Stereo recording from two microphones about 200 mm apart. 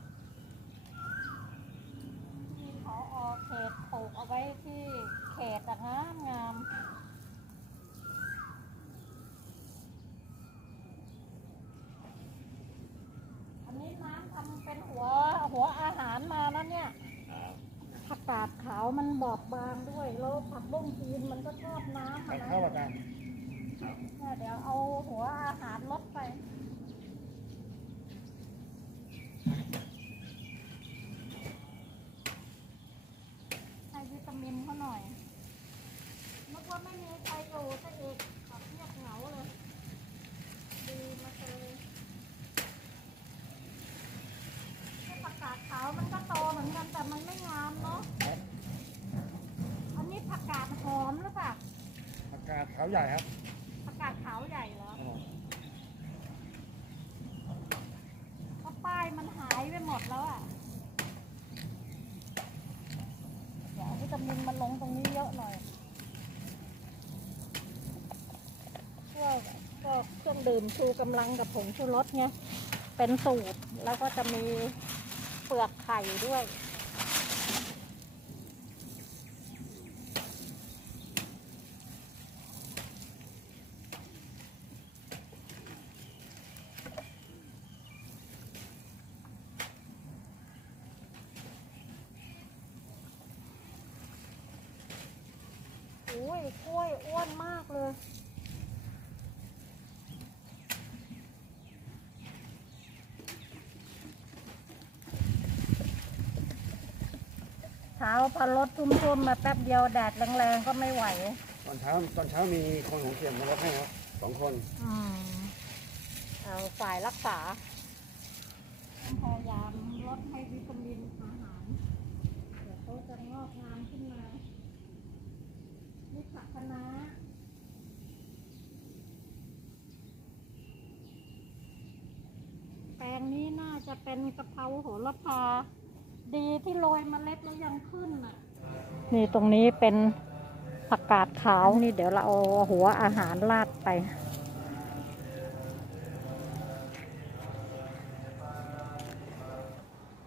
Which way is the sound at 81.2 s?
45° right (ahead or behind).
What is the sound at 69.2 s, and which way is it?
Boat, 45° right (ahead or behind).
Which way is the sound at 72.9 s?
Centre (ahead or behind).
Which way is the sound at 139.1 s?
5° left (ahead or behind).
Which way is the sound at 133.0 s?
20° right (ahead or behind).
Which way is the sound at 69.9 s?
50° right (ahead or behind).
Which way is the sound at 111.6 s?
50° right (ahead or behind).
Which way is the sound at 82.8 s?
45° right (ahead or behind).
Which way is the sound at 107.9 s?
10° left (ahead or behind).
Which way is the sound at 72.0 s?
25° right (ahead or behind).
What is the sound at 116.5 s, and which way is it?
Speech, 5° left (ahead or behind).